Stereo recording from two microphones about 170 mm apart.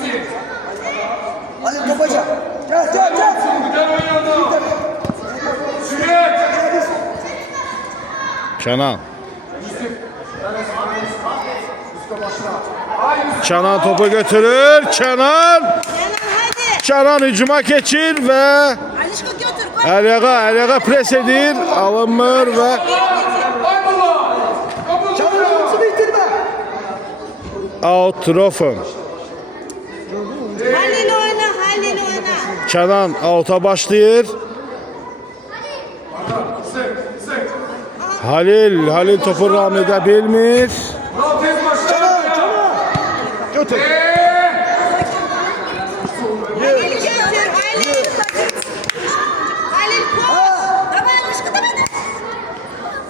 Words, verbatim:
Ali Topaca. Gel gel gel. Kenan. Kenan topu götürür. Kenan. Kenan hücuma geçir ve Aliağa, Aliağa pres edir. Alınmır ve out Rofum. Halil oyna, Halil oyna. Kenan out'a başlayır. Halil, Halil topu ram edebilmir. Kenan, Kenan. Götür. Halil götür, Halil. Halil koş.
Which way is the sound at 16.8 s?
5° left (ahead or behind).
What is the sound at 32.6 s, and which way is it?
Speech, 5° left (ahead or behind).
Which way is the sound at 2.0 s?
25° right (ahead or behind).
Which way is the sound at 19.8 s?
10° left (ahead or behind).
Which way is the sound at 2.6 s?
30° right (ahead or behind).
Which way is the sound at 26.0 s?
90° right.